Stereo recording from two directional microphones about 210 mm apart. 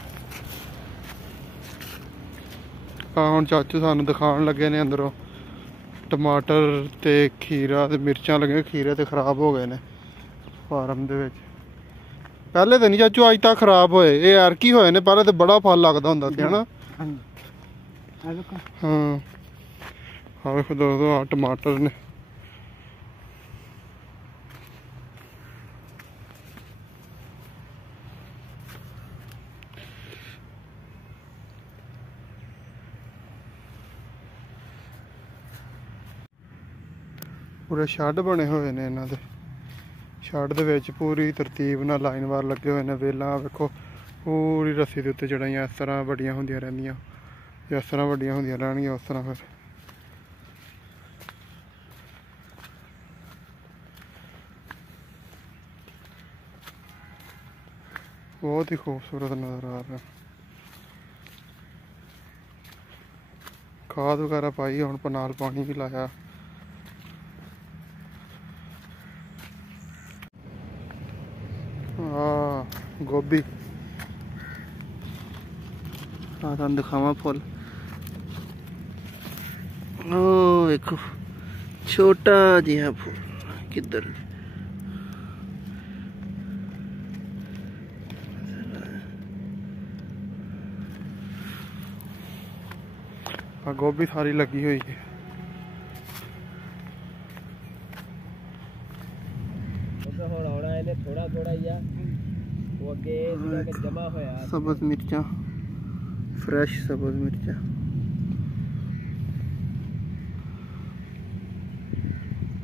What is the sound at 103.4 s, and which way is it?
Speech, 10° left (ahead or behind).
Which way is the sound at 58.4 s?
15° left (ahead or behind).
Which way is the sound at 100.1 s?
35° right (ahead or behind).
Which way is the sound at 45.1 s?
5° left (ahead or behind).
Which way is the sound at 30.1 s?
5° left (ahead or behind).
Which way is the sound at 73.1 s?
15° left (ahead or behind).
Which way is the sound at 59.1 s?
5° right (ahead or behind).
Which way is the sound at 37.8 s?
15° left (ahead or behind).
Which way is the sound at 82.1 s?
10° left (ahead or behind).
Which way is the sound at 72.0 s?
10° left (ahead or behind).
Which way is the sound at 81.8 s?
20° left (ahead or behind).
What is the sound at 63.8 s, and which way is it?
Speech, 15° left (ahead or behind).